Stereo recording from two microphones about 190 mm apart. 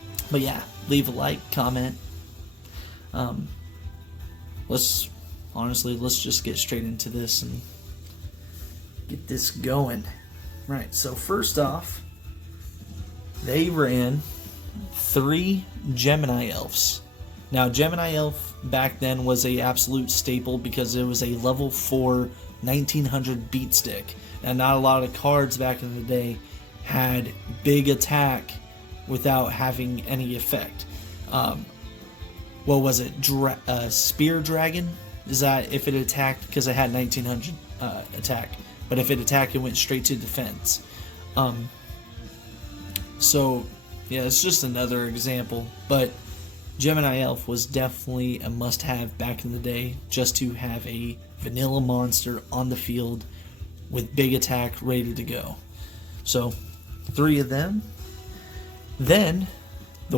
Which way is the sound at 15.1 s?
30° left (ahead or behind).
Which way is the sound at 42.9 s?
40° left (ahead or behind).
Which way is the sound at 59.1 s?
25° left (ahead or behind).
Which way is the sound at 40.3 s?
35° left (ahead or behind).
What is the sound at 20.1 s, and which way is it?
Speech, 35° left (ahead or behind).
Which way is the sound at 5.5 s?
35° left (ahead or behind).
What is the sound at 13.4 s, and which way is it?
Speech, 15° left (ahead or behind).